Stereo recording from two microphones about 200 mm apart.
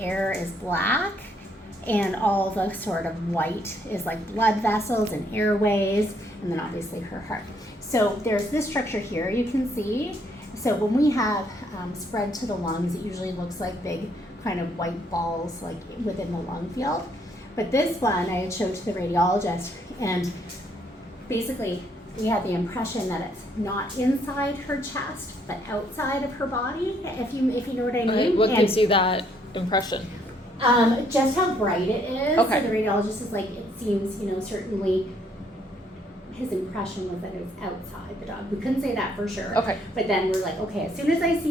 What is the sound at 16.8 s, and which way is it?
A woman's voice, 15° left (ahead or behind).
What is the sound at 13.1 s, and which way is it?
A woman's voice, 15° left (ahead or behind).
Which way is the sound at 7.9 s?
15° left (ahead or behind).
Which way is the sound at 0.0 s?
5° left (ahead or behind).